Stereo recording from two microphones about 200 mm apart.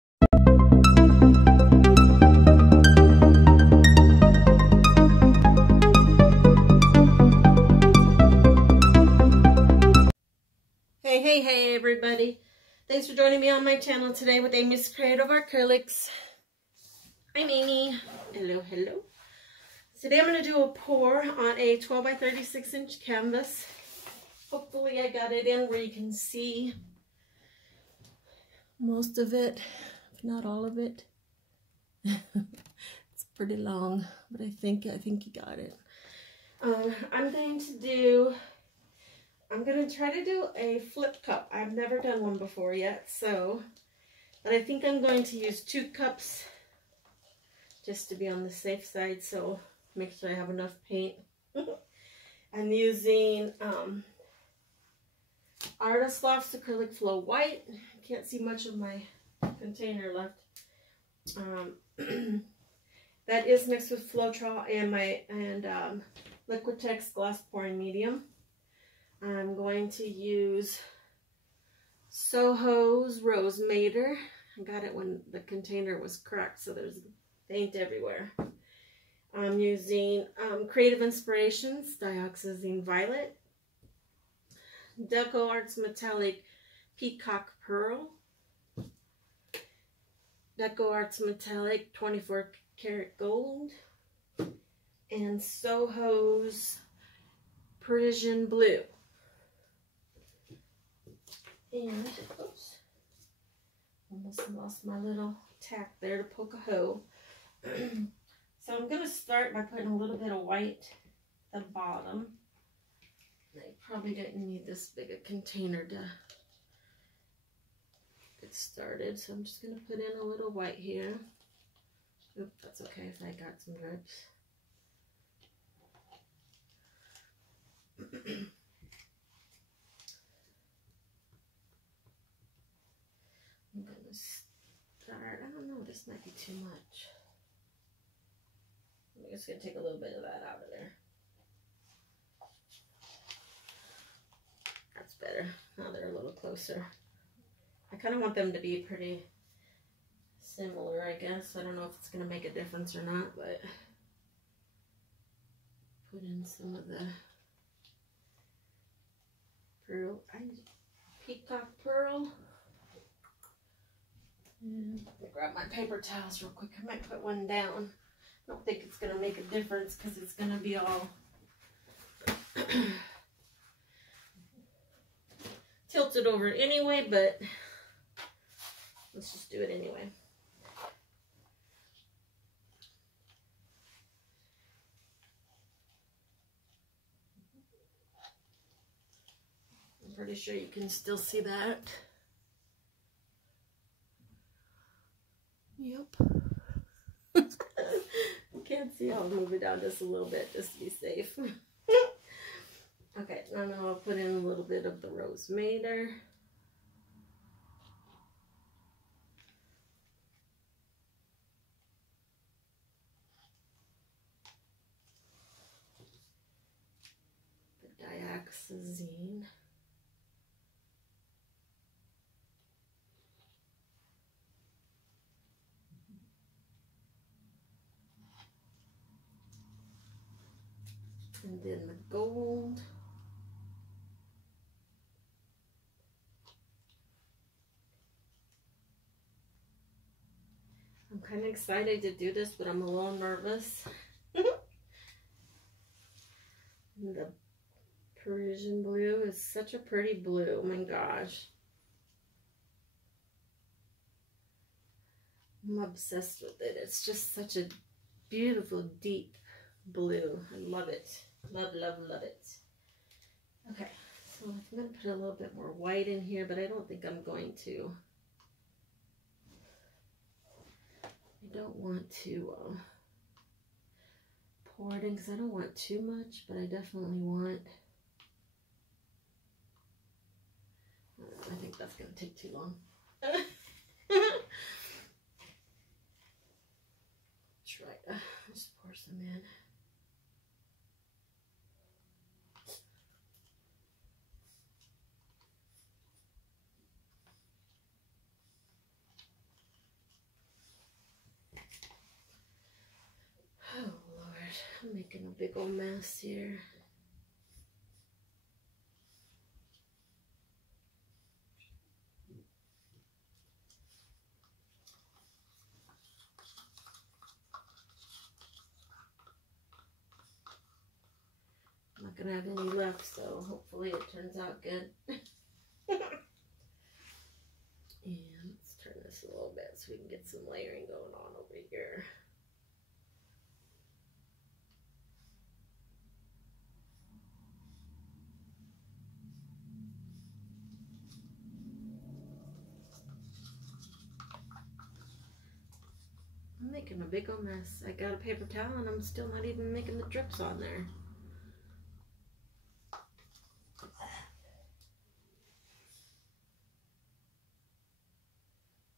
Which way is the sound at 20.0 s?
75° right (ahead or behind).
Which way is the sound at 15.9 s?
35° right (ahead or behind).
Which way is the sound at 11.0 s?
35° right (ahead or behind).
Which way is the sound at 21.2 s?
55° right (ahead or behind).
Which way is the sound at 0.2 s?
Centre (ahead or behind).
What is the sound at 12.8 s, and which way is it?
A woman's voice, 75° right (ahead or behind).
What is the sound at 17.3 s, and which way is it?
A woman's voice, 75° right (ahead or behind).